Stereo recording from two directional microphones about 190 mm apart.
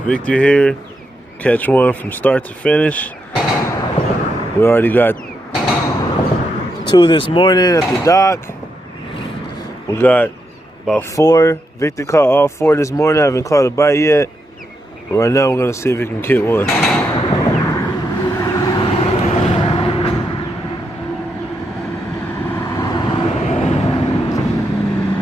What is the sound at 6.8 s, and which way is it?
Speech, 25° left (ahead or behind).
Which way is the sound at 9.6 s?
10° left (ahead or behind).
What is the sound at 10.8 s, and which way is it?
Speech, 10° left (ahead or behind).